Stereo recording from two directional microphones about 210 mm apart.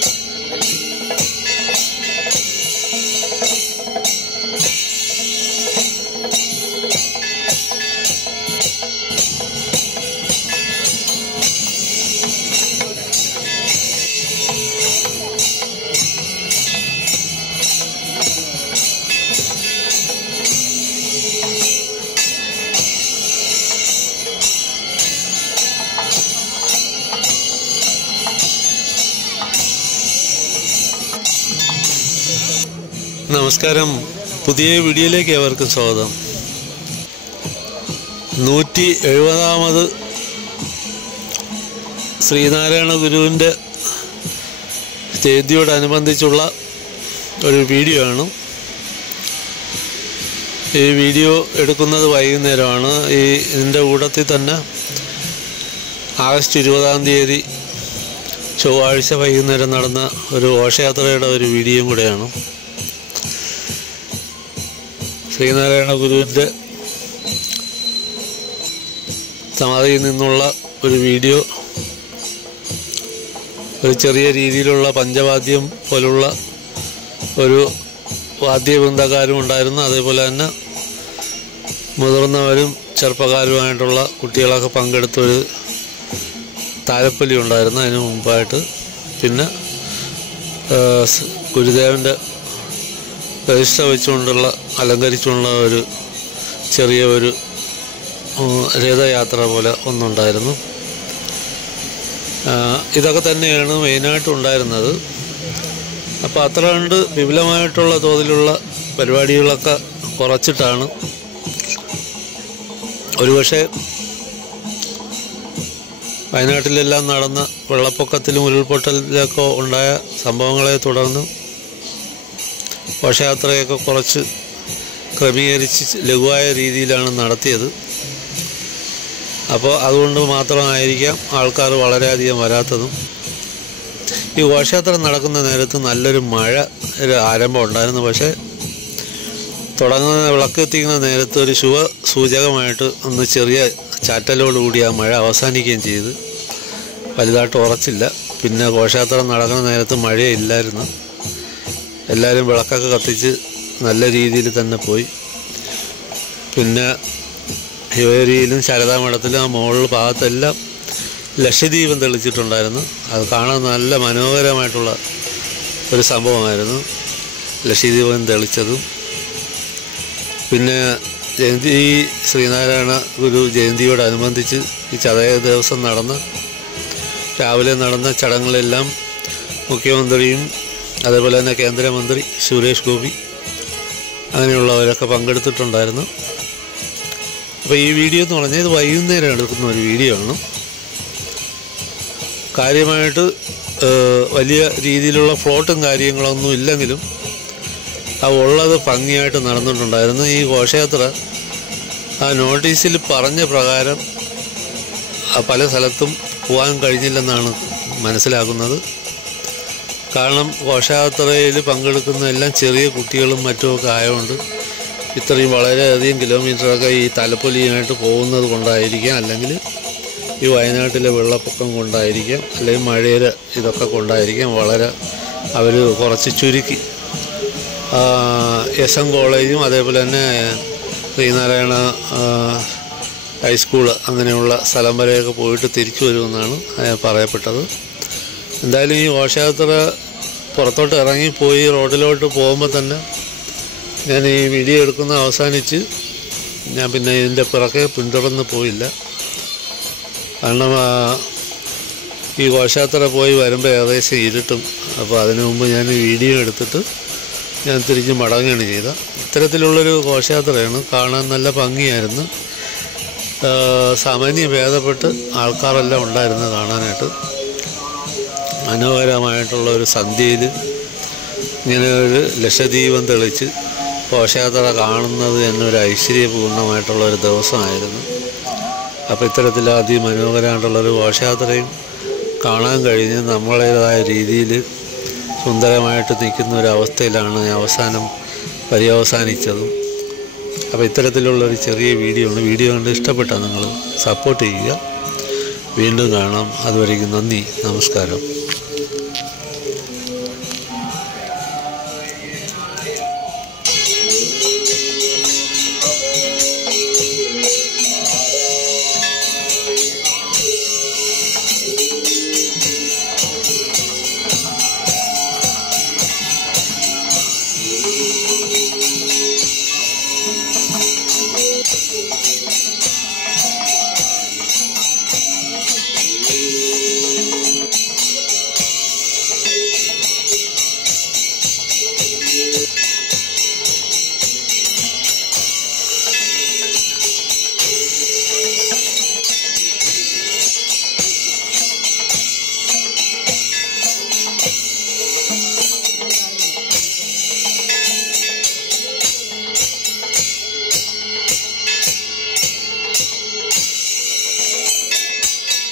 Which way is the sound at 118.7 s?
50° left (ahead or behind).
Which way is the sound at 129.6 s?
55° left (ahead or behind).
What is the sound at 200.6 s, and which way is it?
Speech, 45° left (ahead or behind).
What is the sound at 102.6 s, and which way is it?
Speech, 50° left (ahead or behind).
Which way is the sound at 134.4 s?
45° left (ahead or behind).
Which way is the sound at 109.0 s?
50° left (ahead or behind).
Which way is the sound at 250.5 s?
45° left (ahead or behind).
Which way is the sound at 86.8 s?
50° left (ahead or behind).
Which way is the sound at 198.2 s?
55° left (ahead or behind).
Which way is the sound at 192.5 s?
40° left (ahead or behind).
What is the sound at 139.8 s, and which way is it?
A man's voice, 50° left (ahead or behind).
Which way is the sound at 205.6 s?
40° left (ahead or behind).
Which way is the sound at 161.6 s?
45° left (ahead or behind).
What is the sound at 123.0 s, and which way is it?
A man's voice, 45° left (ahead or behind).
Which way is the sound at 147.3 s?
45° left (ahead or behind).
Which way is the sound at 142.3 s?
45° left (ahead or behind).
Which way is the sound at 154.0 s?
45° left (ahead or behind).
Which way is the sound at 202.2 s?
45° left (ahead or behind).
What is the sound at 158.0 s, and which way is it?
Speech, 45° left (ahead or behind).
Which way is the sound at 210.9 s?
45° left (ahead or behind).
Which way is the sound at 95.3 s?
55° left (ahead or behind).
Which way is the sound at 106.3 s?
55° left (ahead or behind).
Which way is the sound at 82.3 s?
55° left (ahead or behind).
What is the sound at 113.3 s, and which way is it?
Speech, 45° left (ahead or behind).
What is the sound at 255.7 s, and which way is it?
Speech, 45° left (ahead or behind).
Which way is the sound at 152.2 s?
45° left (ahead or behind).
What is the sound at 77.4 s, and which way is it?
Speech, 50° left (ahead or behind).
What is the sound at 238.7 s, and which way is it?
Speech, 45° left (ahead or behind).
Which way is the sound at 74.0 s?
50° left (ahead or behind).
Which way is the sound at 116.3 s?
45° left (ahead or behind).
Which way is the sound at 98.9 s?
45° left (ahead or behind).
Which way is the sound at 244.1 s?
40° left (ahead or behind).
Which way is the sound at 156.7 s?
45° left (ahead or behind).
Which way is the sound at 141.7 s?
60° left (ahead or behind).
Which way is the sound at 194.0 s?
45° left (ahead or behind).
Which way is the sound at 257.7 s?
40° left (ahead or behind).